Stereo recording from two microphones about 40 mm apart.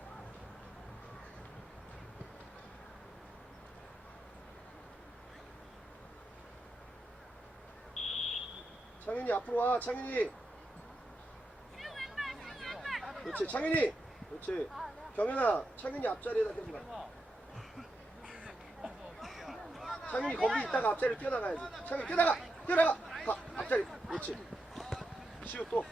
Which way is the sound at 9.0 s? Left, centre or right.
Left.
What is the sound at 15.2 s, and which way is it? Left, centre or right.
Speech, left.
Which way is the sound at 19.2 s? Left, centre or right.
Centre.